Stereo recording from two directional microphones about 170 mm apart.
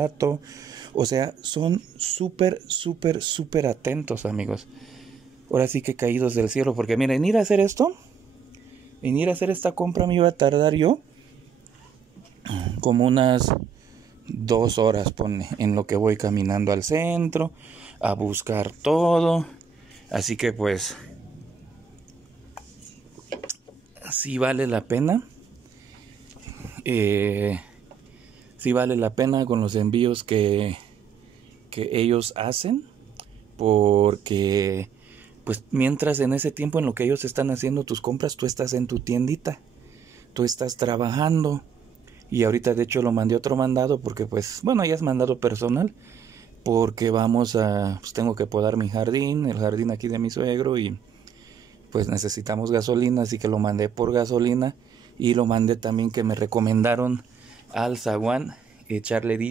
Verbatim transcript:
O sea, son súper, súper, súper atentos, amigos. Ahora sí que caídos del cielo. Porque miren, ir a hacer esto, venir a hacer esta compra me iba a tardar yo como unas dos horas, pone, en lo que voy caminando al centro, a buscar todo. Así que pues, sí vale la pena. Eh, sí vale la pena con los envíos que, que ellos hacen. Porque pues mientras en ese tiempo en lo que ellos están haciendo tus compras, tú estás en tu tiendita, tú estás trabajando. Y ahorita de hecho lo mandé otro mandado porque pues, bueno, ya es mandado personal. Porque vamos a, pues tengo que podar mi jardín, el jardín aquí de mi suegro. Y pues necesitamos gasolina, así que lo mandé por gasolina. Y lo mandé también que me recomendaron al zaguán echarle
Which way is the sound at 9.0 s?
10° right (ahead or behind).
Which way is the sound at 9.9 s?
30° right (ahead or behind).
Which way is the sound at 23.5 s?
15° right (ahead or behind).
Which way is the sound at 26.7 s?
10° right (ahead or behind).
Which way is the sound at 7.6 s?
20° right (ahead or behind).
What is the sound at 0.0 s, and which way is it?
Speech, 15° right (ahead or behind).